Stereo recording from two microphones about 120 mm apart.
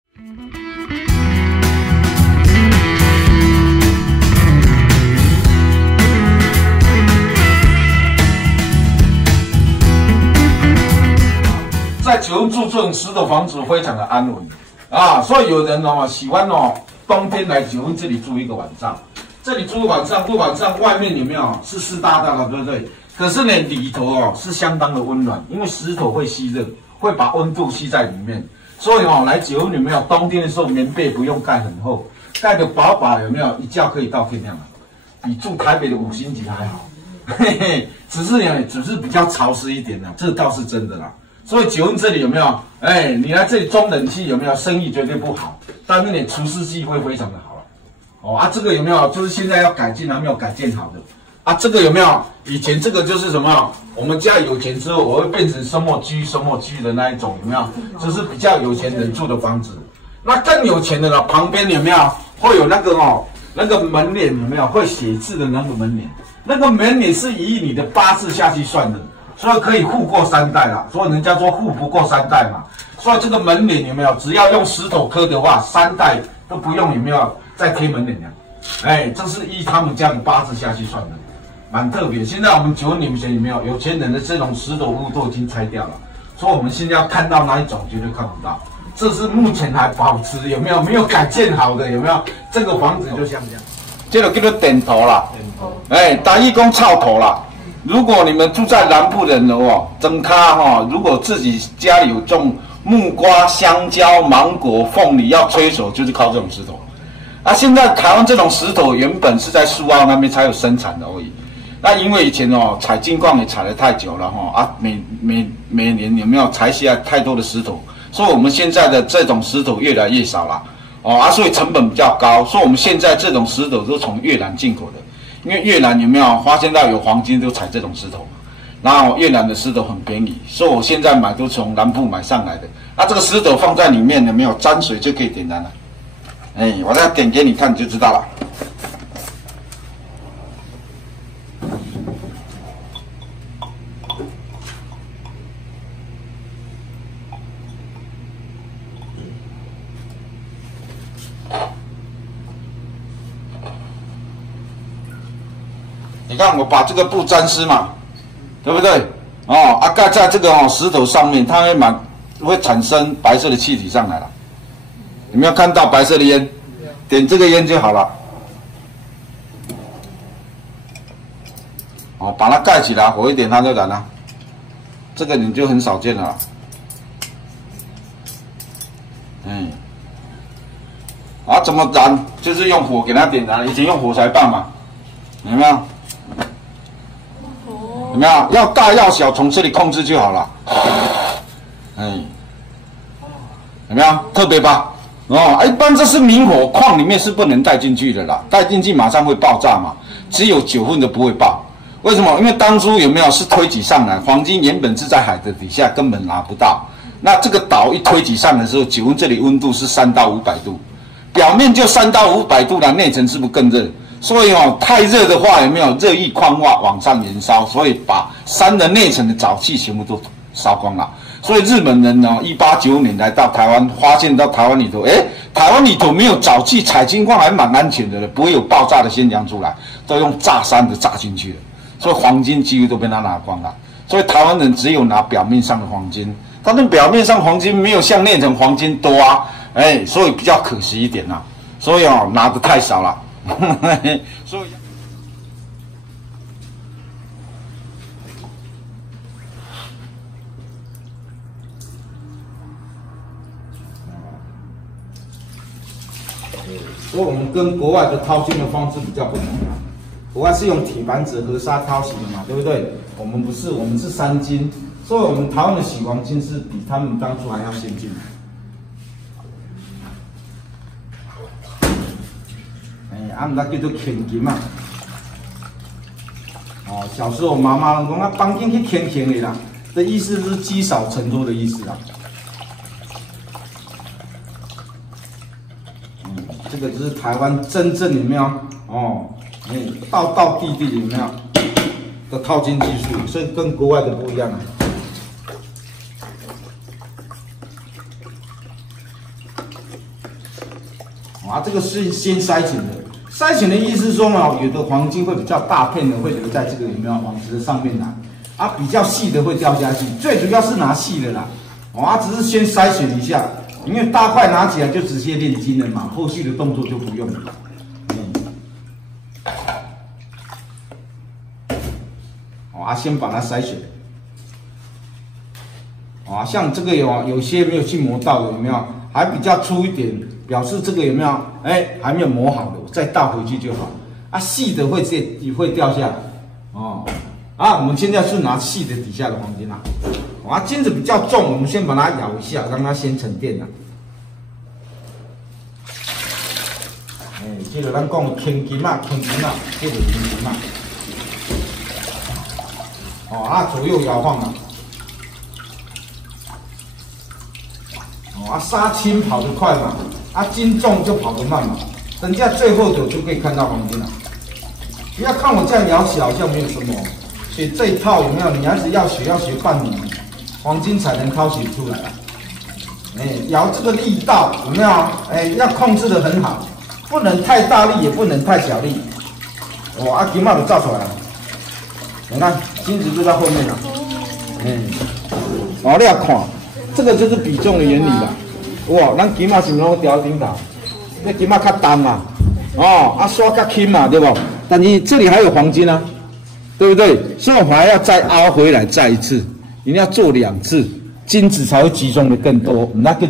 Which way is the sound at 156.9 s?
30° right (ahead or behind).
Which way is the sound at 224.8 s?
40° right (ahead or behind).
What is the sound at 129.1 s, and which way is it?
A man's voice, 40° right (ahead or behind).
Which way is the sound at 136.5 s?
40° right (ahead or behind).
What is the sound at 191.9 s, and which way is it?
A man's voice, 35° right (ahead or behind).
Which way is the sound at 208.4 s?
30° right (ahead or behind).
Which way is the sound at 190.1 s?
40° right (ahead or behind).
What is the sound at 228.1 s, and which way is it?
A man's voice, 35° right (ahead or behind).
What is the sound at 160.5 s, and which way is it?
A man's voice, 35° right (ahead or behind).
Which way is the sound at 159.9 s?
50° right (ahead or behind).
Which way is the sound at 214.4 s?
35° right (ahead or behind).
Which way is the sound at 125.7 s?
40° right (ahead or behind).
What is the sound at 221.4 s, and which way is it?
A man's voice, 35° right (ahead or behind).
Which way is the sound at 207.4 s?
45° right (ahead or behind).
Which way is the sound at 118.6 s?
50° right (ahead or behind).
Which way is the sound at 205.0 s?
35° right (ahead or behind).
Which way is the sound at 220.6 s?
25° right (ahead or behind).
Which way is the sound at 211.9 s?
30° right (ahead or behind).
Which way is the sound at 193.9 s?
35° right (ahead or behind).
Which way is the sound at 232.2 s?
30° right (ahead or behind).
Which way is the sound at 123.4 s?
40° right (ahead or behind).